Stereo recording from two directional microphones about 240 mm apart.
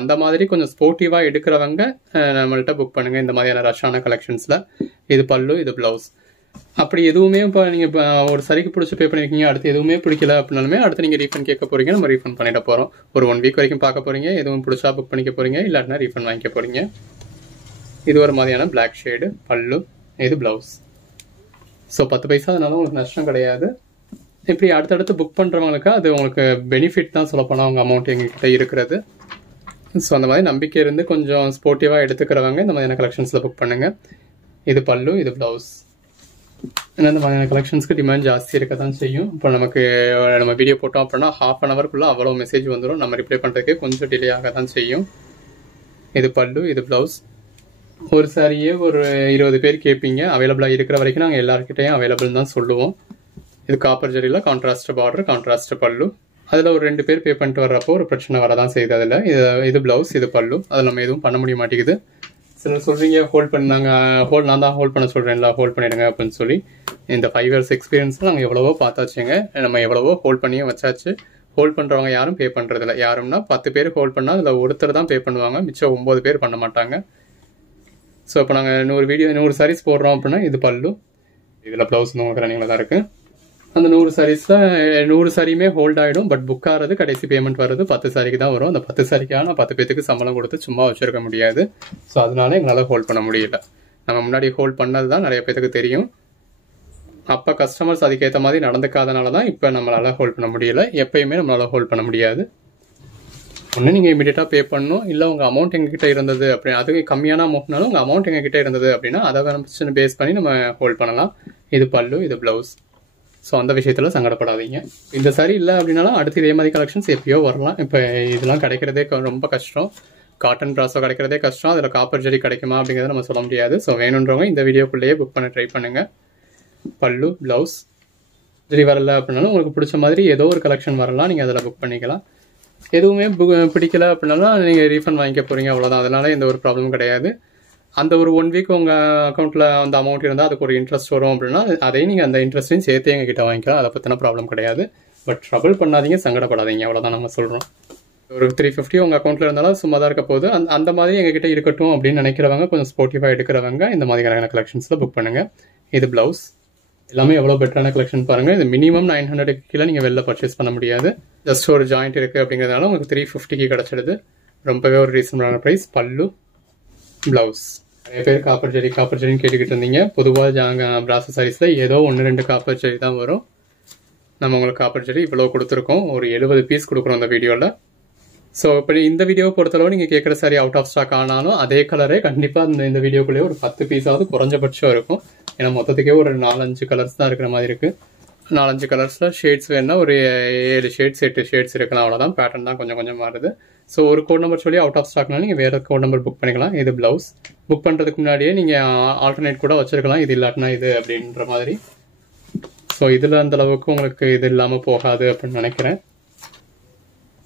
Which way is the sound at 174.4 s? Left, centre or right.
Right.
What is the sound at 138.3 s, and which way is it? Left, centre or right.
Speech, right.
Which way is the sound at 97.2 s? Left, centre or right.
Right.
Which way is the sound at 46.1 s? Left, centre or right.
Right.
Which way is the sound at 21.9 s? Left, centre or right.
Right.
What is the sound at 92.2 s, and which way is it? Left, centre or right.
Speech, right.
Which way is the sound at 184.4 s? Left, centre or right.
Right.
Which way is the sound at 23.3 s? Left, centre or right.
Right.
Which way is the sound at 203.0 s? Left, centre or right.
Right.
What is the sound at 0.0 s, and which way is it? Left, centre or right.
Speech, right.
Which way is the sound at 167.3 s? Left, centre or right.
Right.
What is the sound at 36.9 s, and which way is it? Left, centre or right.
Speech, right.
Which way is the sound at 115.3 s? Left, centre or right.
Right.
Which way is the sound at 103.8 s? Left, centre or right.
Right.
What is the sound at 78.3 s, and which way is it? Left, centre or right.
Speech, right.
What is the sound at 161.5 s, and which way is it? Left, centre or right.
Speech, right.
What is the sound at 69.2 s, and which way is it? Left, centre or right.
Speech, right.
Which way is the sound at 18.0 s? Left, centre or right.
Right.